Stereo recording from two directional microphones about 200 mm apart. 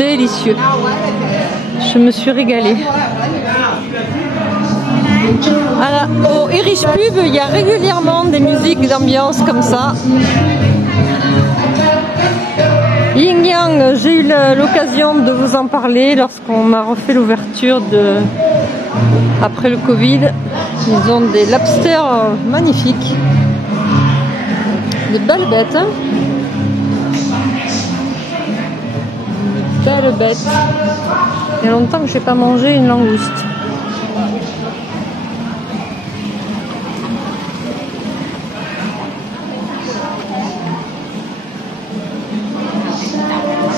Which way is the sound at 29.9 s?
25° left (ahead or behind).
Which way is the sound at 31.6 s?
15° left (ahead or behind).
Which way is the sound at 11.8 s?
55° left (ahead or behind).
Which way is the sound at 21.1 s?
5° right (ahead or behind).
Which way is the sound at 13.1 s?
5° left (ahead or behind).